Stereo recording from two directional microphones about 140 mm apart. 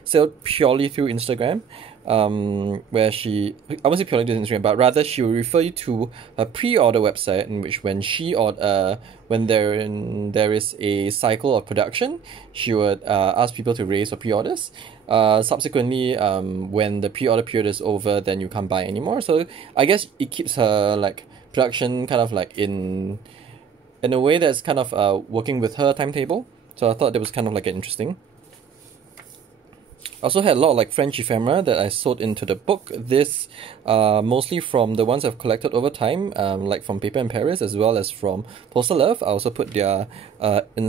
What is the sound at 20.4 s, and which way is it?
Speech, 35° right (ahead or behind).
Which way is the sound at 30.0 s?
40° right (ahead or behind).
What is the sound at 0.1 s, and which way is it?
Speech, 40° right (ahead or behind).